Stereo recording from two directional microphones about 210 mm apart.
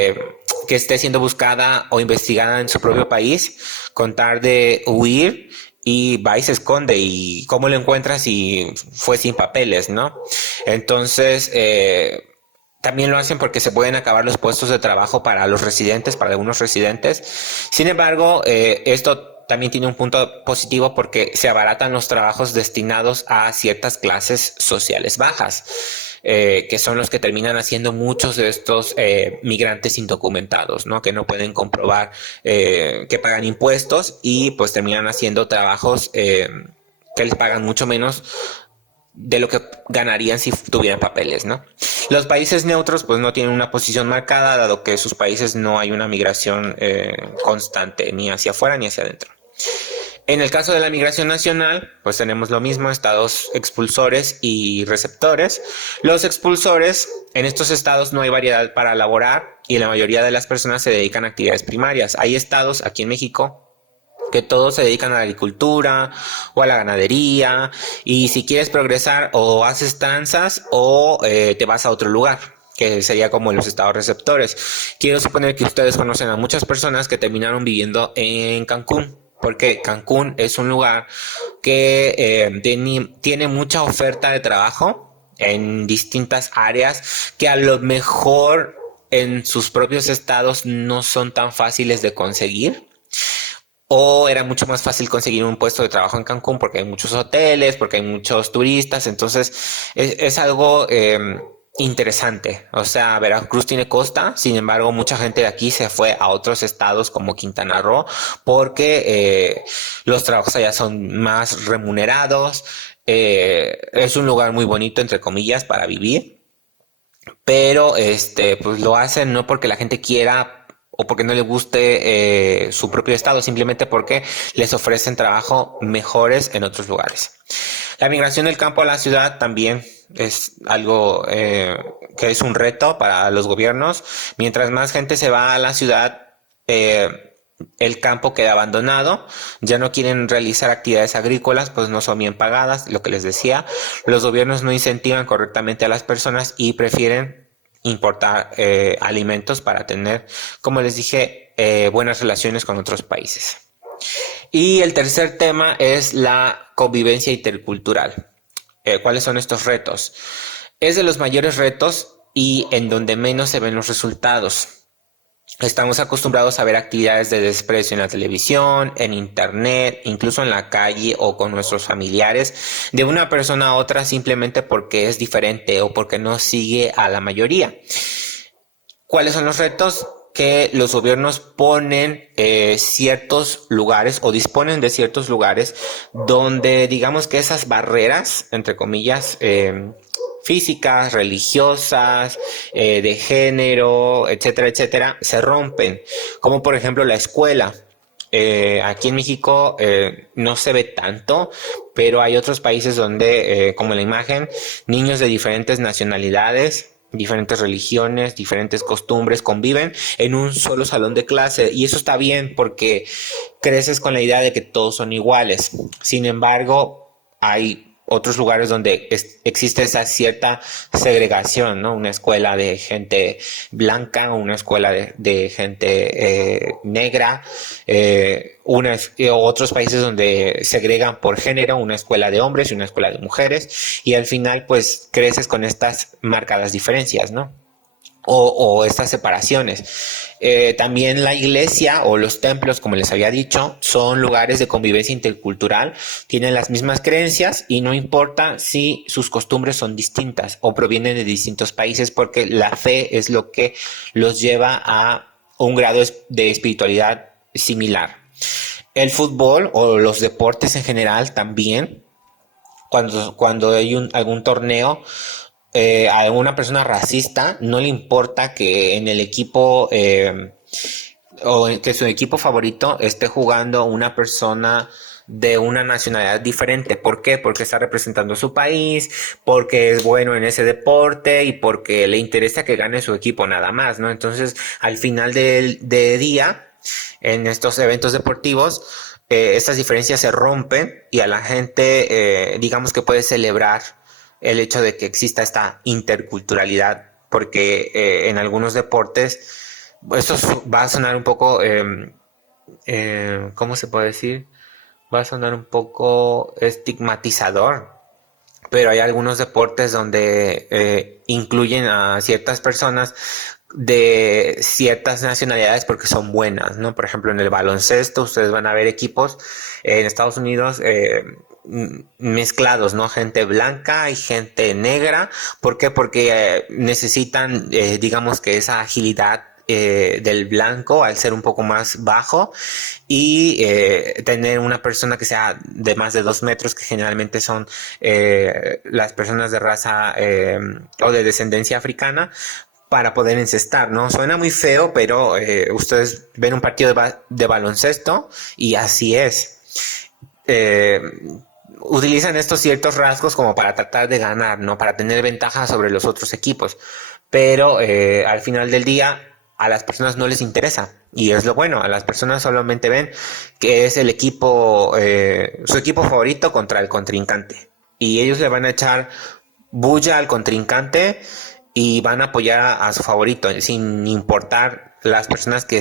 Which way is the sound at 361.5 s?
55° right (ahead or behind).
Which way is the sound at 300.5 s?
50° right (ahead or behind).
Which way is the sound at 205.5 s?
45° right (ahead or behind).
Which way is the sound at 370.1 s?
50° right (ahead or behind).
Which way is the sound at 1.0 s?
50° right (ahead or behind).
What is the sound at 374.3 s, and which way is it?
Speech, 50° right (ahead or behind).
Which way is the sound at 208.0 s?
50° right (ahead or behind).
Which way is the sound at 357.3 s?
40° right (ahead or behind).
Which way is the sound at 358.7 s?
45° right (ahead or behind).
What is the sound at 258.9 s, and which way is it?
Speech, 35° right (ahead or behind).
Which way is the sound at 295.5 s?
50° right (ahead or behind).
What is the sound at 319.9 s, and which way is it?
Speech, 40° right (ahead or behind).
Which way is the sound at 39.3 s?
55° right (ahead or behind).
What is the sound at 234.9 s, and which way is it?
Speech, 40° right (ahead or behind).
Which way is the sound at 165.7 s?
50° right (ahead or behind).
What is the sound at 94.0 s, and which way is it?
Speech, 50° right (ahead or behind).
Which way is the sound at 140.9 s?
55° right (ahead or behind).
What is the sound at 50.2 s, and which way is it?
Speech, 55° right (ahead or behind).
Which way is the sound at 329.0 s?
55° right (ahead or behind).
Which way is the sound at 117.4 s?
55° right (ahead or behind).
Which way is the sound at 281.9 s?
50° right (ahead or behind).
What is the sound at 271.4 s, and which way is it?
Speech, 35° right (ahead or behind).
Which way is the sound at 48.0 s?
55° right (ahead or behind).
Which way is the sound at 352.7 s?
45° right (ahead or behind).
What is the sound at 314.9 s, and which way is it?
Speech, 45° right (ahead or behind).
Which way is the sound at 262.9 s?
35° right (ahead or behind).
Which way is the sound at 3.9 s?
50° right (ahead or behind).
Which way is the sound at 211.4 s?
50° right (ahead or behind).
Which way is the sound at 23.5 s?
50° right (ahead or behind).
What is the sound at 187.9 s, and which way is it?
Speech, 50° right (ahead or behind).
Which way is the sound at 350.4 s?
50° right (ahead or behind).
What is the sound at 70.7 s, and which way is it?
Speech, 55° right (ahead or behind).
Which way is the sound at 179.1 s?
50° right (ahead or behind).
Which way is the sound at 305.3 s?
35° right (ahead or behind).